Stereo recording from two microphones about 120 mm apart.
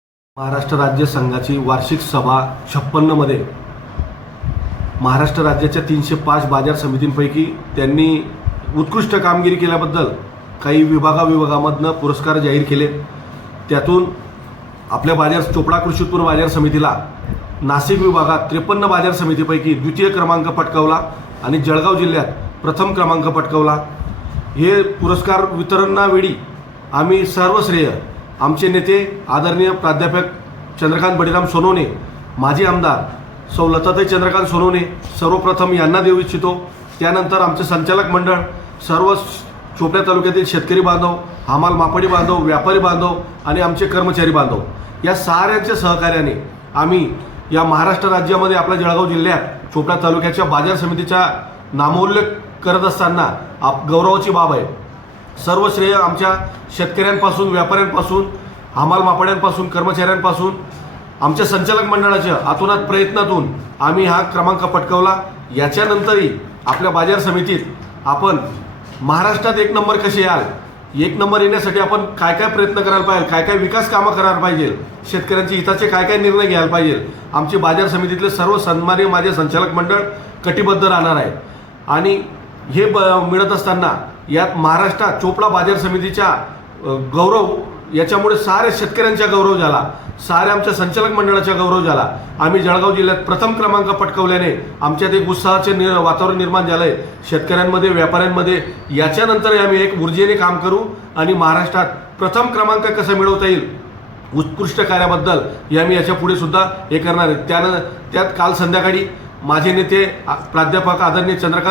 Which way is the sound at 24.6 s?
30° left (ahead or behind).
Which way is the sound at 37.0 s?
35° left (ahead or behind).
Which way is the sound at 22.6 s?
30° left (ahead or behind).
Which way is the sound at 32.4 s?
40° left (ahead or behind).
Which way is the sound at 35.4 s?
35° left (ahead or behind).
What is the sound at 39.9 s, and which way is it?
A man's voice, 35° left (ahead or behind).